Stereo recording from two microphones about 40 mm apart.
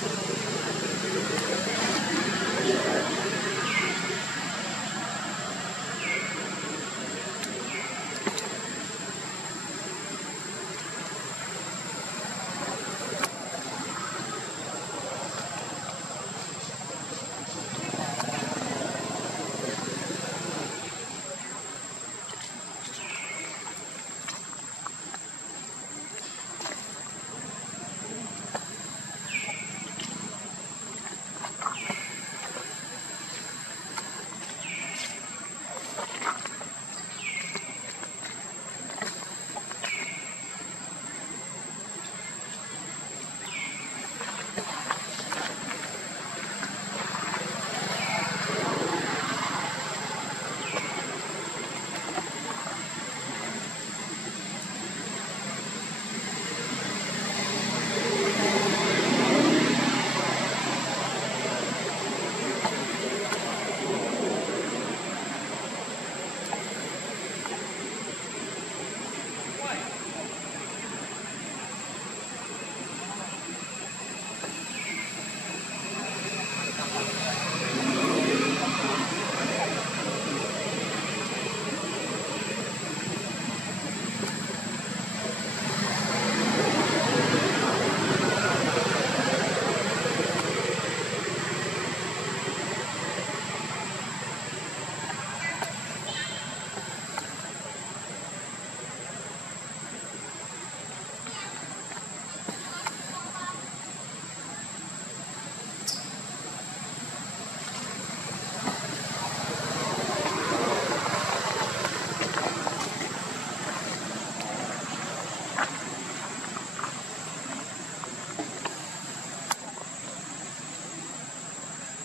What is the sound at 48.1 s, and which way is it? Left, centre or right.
Vehicle, left.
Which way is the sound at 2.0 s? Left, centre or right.
Left.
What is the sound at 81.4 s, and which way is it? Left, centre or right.
Vehicle, centre.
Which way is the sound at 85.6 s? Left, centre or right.
Left.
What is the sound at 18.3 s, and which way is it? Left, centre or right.
Helicopter, centre.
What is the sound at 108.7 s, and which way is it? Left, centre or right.
Vehicle, left.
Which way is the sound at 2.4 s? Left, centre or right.
Centre.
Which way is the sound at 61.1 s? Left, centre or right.
Centre.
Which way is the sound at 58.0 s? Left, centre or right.
Left.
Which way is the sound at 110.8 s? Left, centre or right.
Centre.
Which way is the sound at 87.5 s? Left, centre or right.
Centre.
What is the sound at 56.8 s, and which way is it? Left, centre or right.
Vehicle, left.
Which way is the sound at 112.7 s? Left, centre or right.
Centre.